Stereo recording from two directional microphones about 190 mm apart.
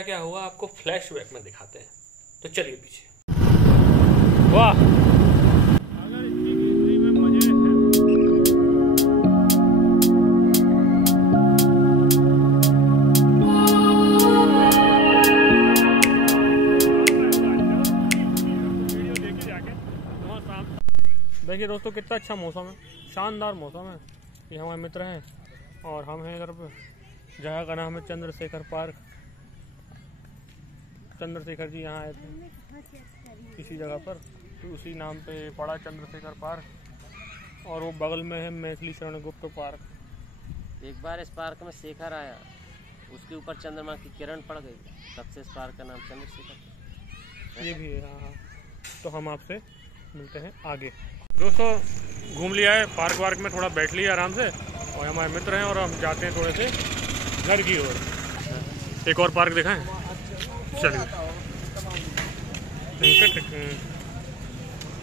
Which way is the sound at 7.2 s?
Centre (ahead or behind).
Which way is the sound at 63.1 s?
Centre (ahead or behind).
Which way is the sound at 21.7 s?
15° left (ahead or behind).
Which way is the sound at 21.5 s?
15° left (ahead or behind).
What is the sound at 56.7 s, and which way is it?
Vehicle, 40° left (ahead or behind).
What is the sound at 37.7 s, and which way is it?
A man's voice, 10° left (ahead or behind).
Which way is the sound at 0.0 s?
5° left (ahead or behind).